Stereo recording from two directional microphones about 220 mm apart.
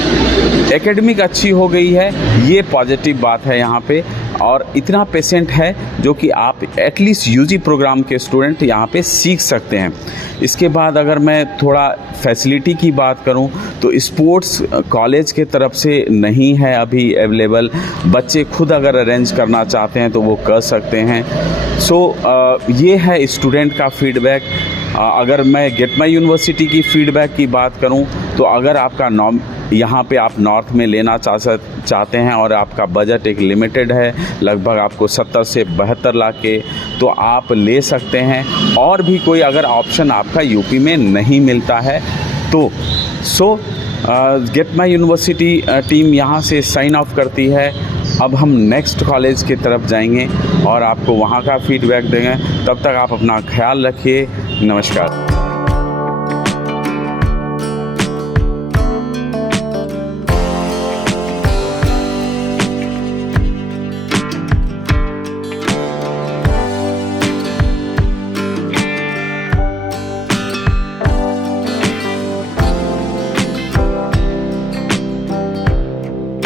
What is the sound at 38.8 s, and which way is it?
Speech, 45° left (ahead or behind).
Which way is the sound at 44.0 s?
45° left (ahead or behind).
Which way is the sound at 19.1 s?
45° left (ahead or behind).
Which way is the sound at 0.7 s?
50° left (ahead or behind).